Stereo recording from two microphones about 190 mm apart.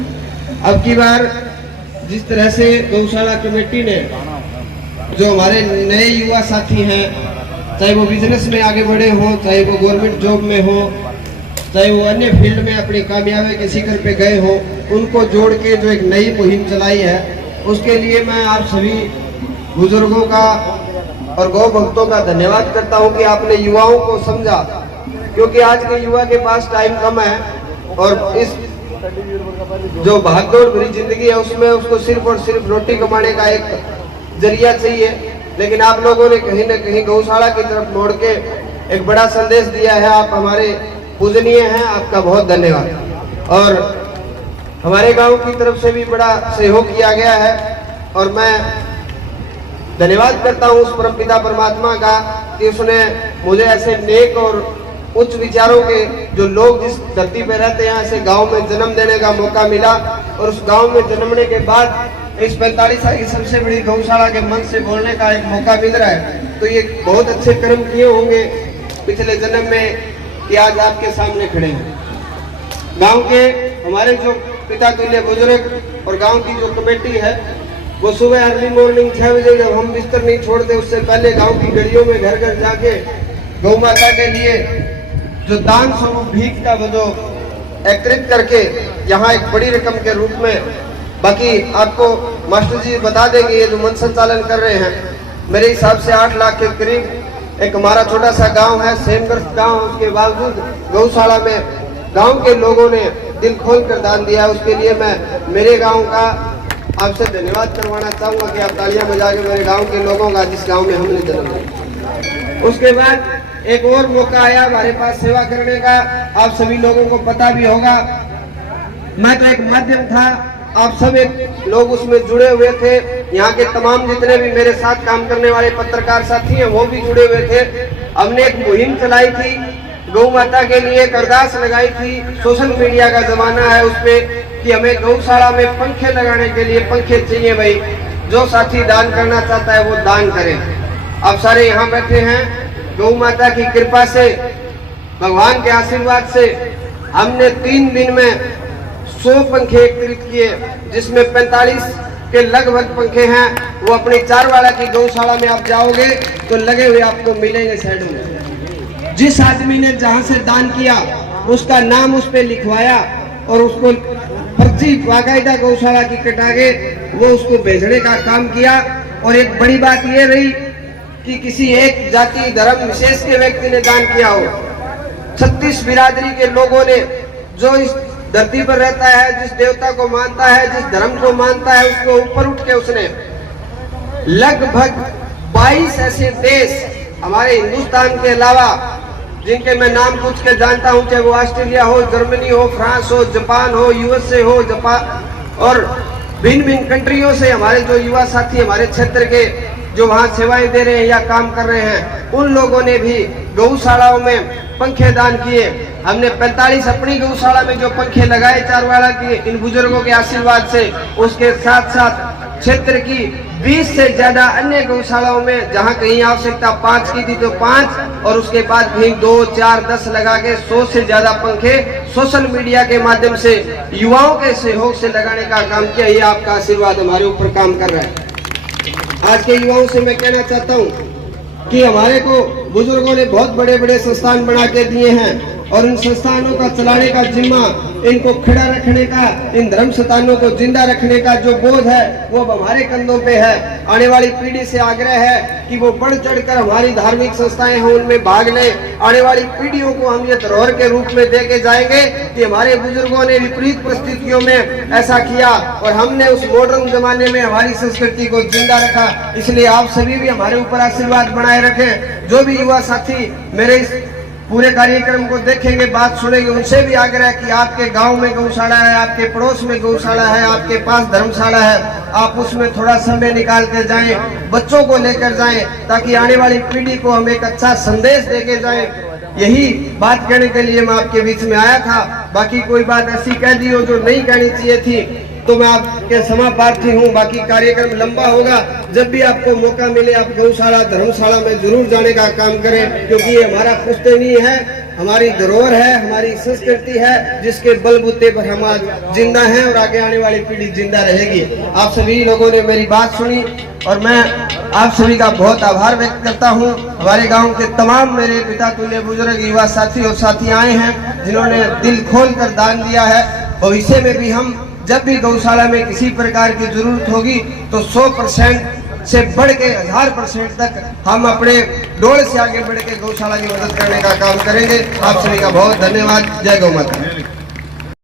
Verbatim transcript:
अब की बार जिस तरह से गौशाला कमेटी ने जो हमारे नए युवा साथी हैं, चाहे वो बिजनेस में आगे बढ़े हो, चाहे वो गवर्नमेंट जॉब में हो, चाहे वो अन्य फील्ड में अपनी कामयाबी के शिखर पे गए हो, उनको जोड़ के जो एक नई मुहिम चलाई है, उसके लिए मैं आप सभी बुजुर्गों का और गौ भक्तों का धन्यवाद करता हूं कि आपने युवाओं को समझा, क्योंकि आज के युवा के पास टाइम कम है और इस जो भागदौड़ भरी जिंदगी है उसमें उसको सिर्फ और सिर्फ रोटी कमाने का एक जरिया चाहिए। लेकिन आप लोगों ने कहीं न कहीं गौशाला की तरफ मोड़ के एक बड़ा संदेश दिया है। आप हमारे पूजनीय हैं, आपका बहुत धन्यवाद। और हमारे गांव की तरफ से भी बड़ा सहयोग किया गया है और मैं धन्यवाद करता हूं उस परमपिता परमात्मा का कि उसने मुझे ऐसे नेक और उच्च विचारों के जो लोग जिस धरती पे रहते हैं ऐसे गांव में जन्म देने का मौका मिला। और उस गांव में जन्मने के बाद इस पैंतालीस साल की सबसे बड़ी गौशाला के मंच से बोलने का एक मौका मिल रहा है, तो ये बहुत अच्छे कर्म किए होंगे पिछले जन्म में कि आज आपके सामने खड़े हैं। गांव के हमारे जो पिता तुल्य बुजुर्ग और गांव की जो कमेटी है वो सुबह अर्ली मॉर्निंग छह बजे जब हम बिस्तर नहीं छोड़ते उससे पहले गांव की गलियों में घर घर जाके गौ माता के लिए जो दान स्वरूप भीख का वो जो एकत्रित करके यहाँ एक बड़ी रकम के रूप में, बाकी आपको मास्टर जी बता देंगे ये जो मंच संचालन कर रहे हैं, मेरे हिसाब से आठ लाख के करीब एक हमारा छोटा सा गांव है सेमग्रस्त गांव, उसके बावजूद गौशाला में गांव के लोगों ने दिल खोल कर दान दिया। उसके लिए मैं मेरे गांव का आपसे धन्यवाद करवाना चाहूंगा कि आप तालियां बजा के मेरे गांव के लोगों का जिस गांव में हमने जन्म लिया। उसके बाद एक और मौका आया हमारे पास सेवा करने का, आप सभी लोगों को पता भी होगा। मैं तो एक माध्यम था, आप सब एक लोग उसमें जुड़े हुए थे। यहाँ के तमाम जितने भी मेरे साथ काम करने वाले पत्रकार साथी हैं वो भी जुड़े हुए थे। हमने एक मुहिम चलाई थी, गौ माता के लिए एक अरदास लगाई थी। सोशल मीडिया का जमाना है उसपे कि हमें गौशाला में पंखे लगाने के लिए पंखे चाहिए भाई, जो साथी दान करना चाहता है वो दान करे। आप सारे यहाँ बैठे हैं, गौ माता की कृपा से, भगवान के आशीर्वाद से हमने तीन दिन में सौ पंखे एकत्रित किए, जिसमें पैंतालीस के लगभग पंखे हैं। वो अपनी चारवाड़ा की गौशाला में आप जाओगे तो लगे हुए आपको मिलेंगे साइड में। जिस आदमी ने जहां से दान किया उसका नाम उस पे लिखवाया और उसको पर्ची बाकायदा गौशाला की कटा के वो उसको भेजने का काम किया। और एक बड़ी बात ये रही कि किसी एक जाति धर्म विशेष के व्यक्ति ने दान किया हो। छत्तीस बिरादरी के लोगों ने जो इस धरती पर रहता है, जिस देवता को मानता है, जिस धर्म को मानता है, उसको ऊपर उठ के उसने लगभग बाईस ऐसे देश हमारे हिंदुस्तान के अलावा, जिनके मैं नाम पूछ के जानता हूं, चाहे वो ऑस्ट्रेलिया हो, जर्मनी हो, फ्रांस हो, जापान हो, यूएसए हो, जापान और भिन्न भिन्न कंट्रियों से हमारे जो युवा साथी हमारे क्षेत्र के जो वहाँ सेवाएं दे रहे हैं या काम कर रहे हैं, उन लोगों ने भी गौशालाओं में पंखे दान किए। हमने पैंतालीस अपनी गौशाला में जो पंखे लगाए चारवाड़ा के इन बुजुर्गों के आशीर्वाद से, उसके साथ साथ क्षेत्र की बीस से ज्यादा अन्य गौशालाओं में जहां कहीं आवश्यकता पांच की थी तो पांच, और उसके बाद भी दो चार दस लगा के सौ से ज्यादा पंखे सोशल मीडिया के माध्यम से युवाओं के सहयोग से लगाने का काम किया। ये आपका आशीर्वाद हमारे ऊपर काम कर रहा है। आज के युवाओं से मैं कहना चाहता हूँ कि हमारे को बुजुर्गों ने बहुत बड़े बड़े संस्थान बना के दिए हैं और इन संस्थानों का चलाने का जिम्मा, इनको खड़ा रखने का, इन धर्म स्थानों को जिंदा रखने का जो बोझ है वो हमारे कंधों पे है। आने वाली पीढ़ी से आग्रह है कि वो बढ़ चढ़कर हमारी धार्मिक संस्थाएं हैं उनमें भाग ले। आने वाली पीढ़ियों को हम ये धरोहर के रूप में दे के जाएंगे कि हमारे बुजुर्गों ने विपरीत परिस्थितियों में ऐसा किया और हमने उस मॉडर्न जमाने में हमारी संस्कृति को जिंदा रखा। इसलिए आप सभी भी हमारे ऊपर आशीर्वाद बनाए रखें। जो भी युवा साथी मेरे इस पूरे कार्यक्रम को देखेंगे, बात सुनेंगे, उनसे भी आग्रह है कि आपके गांव में गौशाला है, आपके पड़ोस में गौशाला है, आपके पास धर्मशाला है, आप उसमें थोड़ा समय निकाल के जाएं, बच्चों को लेकर जाएं, ताकि आने वाली पीढ़ी को हम एक अच्छा संदेश देके जाएं। यही बात कहने के लिए मैं आपके बीच में आया था। बाकी कोई बात ऐसी कह दी हो जो नहीं कहनी चाहिए थी तो मैं आपके समापार्थी हूँ। बाकी कार्यक्रम लंबा होगा। जब भी आपको मौका मिले आप गौशाला धर्मशाला में जरूर जाने का काम करें, क्योंकि ये हमारा पुश्तैनी है, हमारी धरोहर है, हमारी संस्कृति है, जिसके बलबूते पर हम आज जिंदा हैं और आगे आने वाली पीढ़ी जिंदा रहेगी। आप सभी लोगों ने मेरी बात सुनी और मैं आप सभी का बहुत आभार व्यक्त करता हूं। हमारे गांव के तमाम मेरे पिता तुल्य बुजुर्ग युवा साथी और साथी आए हैं जिन्होंने दिल खोल कर दान दिया है। भविष्य में भी हम जब भी गौशाला में किसी प्रकार की जरूरत होगी तो सौ परसेंट से बढ़ के हजार परसेंट तक हम अपने डोल से आगे बढ़ के गौशाला की मदद करने का काम करेंगे। आप सभी का बहुत धन्यवाद। जय गौ माता।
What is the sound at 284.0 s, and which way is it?
A man's voice, 10° left (ahead or behind).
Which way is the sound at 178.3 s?
15° left (ahead or behind).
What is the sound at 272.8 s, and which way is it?
A man's voice, 15° right (ahead or behind).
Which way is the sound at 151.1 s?
5° left (ahead or behind).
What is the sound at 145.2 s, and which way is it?
A man's voice, centre (ahead or behind).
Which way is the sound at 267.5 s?
15° right (ahead or behind).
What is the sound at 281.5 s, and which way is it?
Speech, 15° right (ahead or behind).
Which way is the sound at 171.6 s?
40° left (ahead or behind).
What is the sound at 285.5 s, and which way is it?
A man's voice, 40° left (ahead or behind).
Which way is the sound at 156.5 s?
55° left (ahead or behind).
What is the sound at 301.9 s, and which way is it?
Speech, 35° left (ahead or behind).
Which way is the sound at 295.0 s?
40° left (ahead or behind).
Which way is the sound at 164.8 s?
40° left (ahead or behind).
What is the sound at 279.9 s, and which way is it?
A man's voice, 15° right (ahead or behind).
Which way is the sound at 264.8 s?
15° right (ahead or behind).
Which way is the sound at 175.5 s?
10° left (ahead or behind).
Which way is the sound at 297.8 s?
50° left (ahead or behind).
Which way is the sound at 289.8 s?
45° left (ahead or behind).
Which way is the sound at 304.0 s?
5° right (ahead or behind).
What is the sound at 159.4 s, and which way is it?
A man's voice, 40° left (ahead or behind).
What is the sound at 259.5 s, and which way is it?
A man's voice, 25° right (ahead or behind).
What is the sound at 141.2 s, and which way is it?
A man's voice, centre (ahead or behind).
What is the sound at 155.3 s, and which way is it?
Speech, 45° left (ahead or behind).